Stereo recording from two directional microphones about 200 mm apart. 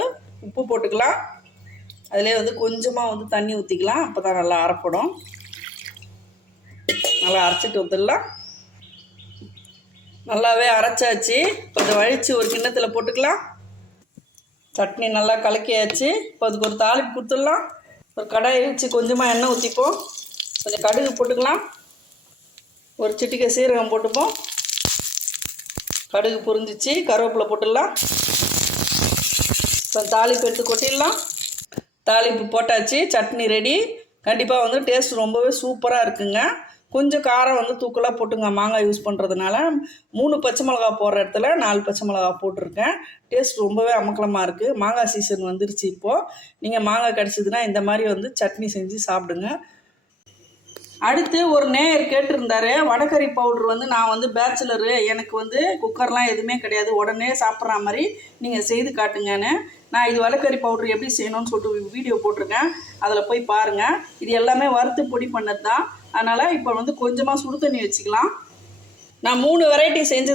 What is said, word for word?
உப்பு போட்டுக்கலாம். அதிலே வந்து கொஞ்சமாக வந்து தண்ணி ஊற்றிக்கலாம். அப்போ தான் நல்லா அரைப்படும். நல்லா அரைச்சிட்டு வந்துடலாம். நல்லாவே அரைச்சாச்சு. கொஞ்சம் வழித்து ஒரு கிண்ணத்தில் போட்டுக்கலாம். சட்னி நல்லா கலக்கியாச்சு. இப்போ அதுக்கு ஒரு தாளிப்பு கொடுத்துடலாம். ஒரு கடாயை வச்சு கொஞ்சமாக எண்ணெய் ஊற்றிப்போம். கொஞ்சம் கடுகு போட்டுக்கலாம். ஒரு சிட்டிகை சீரகம் போட்டுப்போம். கடுகு பொரிஞ்சிச்சு. கருவேப்பிலை போட்டுடலாம். இப்போ தாளிப்பு எடுத்து கொட்டிடலாம். தாளிப்பு போட்டாச்சு. சட்னி ரெடி. கண்டிப்பாக வந்து டேஸ்ட் ரொம்பவே சூப்பராக இருக்குங்க. கொஞ்சம் காரம் வந்து தூக்கலாக போட்டுங்க. மாங்காய் யூஸ் பண்ணுறதுனால மூணு பச்சை மிளகா போடுற இடத்துல நாலு பச்சை மிளகா போட்டிருக்கேன். டேஸ்ட் ரொம்பவே அமக்கலமாக இருக்குது. மாங்காய் சீசன் வந்துருச்சு. இப்போது நீங்கள் மாங்காய் கிடச்சிதுன்னா இந்த மாதிரி வந்து சட்னி செஞ்சு சாப்பிடுங்க. அடுத்து ஒரு நேயர் கேட்டிருந்தாரு, வடகறி பவுட்ரு வந்து நான் வந்து பேச்சுலரு, எனக்கு வந்து குக்கர்லாம் எதுவுமே கிடையாது, உடனே சாப்பிட்ற மாதிரி நீங்கள் செய்து காட்டுங்கன்னு. நான் இது வடகறி பவுட்ரு எப்படி செய்யணும்னு சொல்லிட்டு வீடியோ போட்டிருக்கேன். அதில் போய் பாருங்கள். இது எல்லாமே வறுத்து பொடி பண்ணது தான். அதனால் இப்போ வந்து கொஞ்சமாக சுடு தண்ணி வச்சுக்கலாம். நான் மூணு வெரைட்டி செஞ்சு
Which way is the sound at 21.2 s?
Centre (ahead or behind).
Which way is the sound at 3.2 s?
10° left (ahead or behind).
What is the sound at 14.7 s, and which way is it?
A woman's voice, 5° left (ahead or behind).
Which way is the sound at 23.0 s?
5° left (ahead or behind).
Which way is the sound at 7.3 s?
10° left (ahead or behind).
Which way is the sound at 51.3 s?
5° left (ahead or behind).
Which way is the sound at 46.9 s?
5° left (ahead or behind).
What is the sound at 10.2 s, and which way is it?
Speech, 5° left (ahead or behind).